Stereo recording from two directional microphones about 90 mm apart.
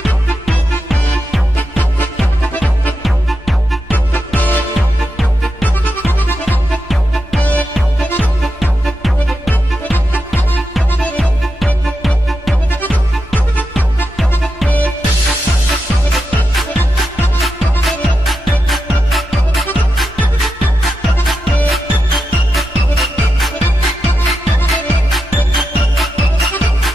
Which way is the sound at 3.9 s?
20° left (ahead or behind).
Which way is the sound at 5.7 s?
20° left (ahead or behind).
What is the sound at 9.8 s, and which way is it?
Music, 20° left (ahead or behind).